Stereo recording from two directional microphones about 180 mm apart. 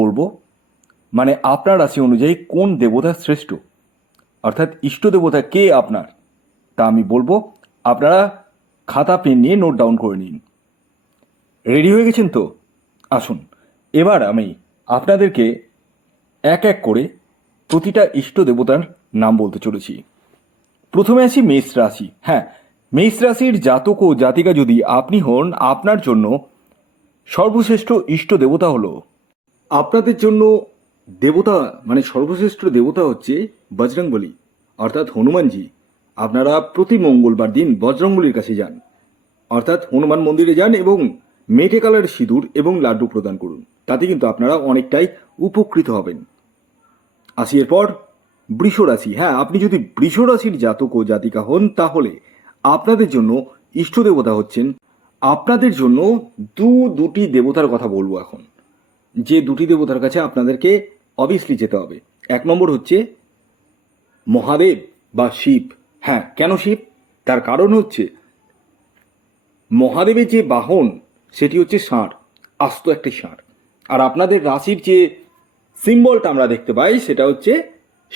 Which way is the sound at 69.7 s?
25° right (ahead or behind).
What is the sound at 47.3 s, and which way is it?
A man's voice, 25° right (ahead or behind).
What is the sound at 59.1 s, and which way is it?
Speech, 15° right (ahead or behind).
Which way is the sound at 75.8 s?
30° right (ahead or behind).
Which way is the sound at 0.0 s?
30° right (ahead or behind).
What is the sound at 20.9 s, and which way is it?
Speech, 25° right (ahead or behind).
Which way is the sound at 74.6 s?
25° left (ahead or behind).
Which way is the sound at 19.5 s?
30° right (ahead or behind).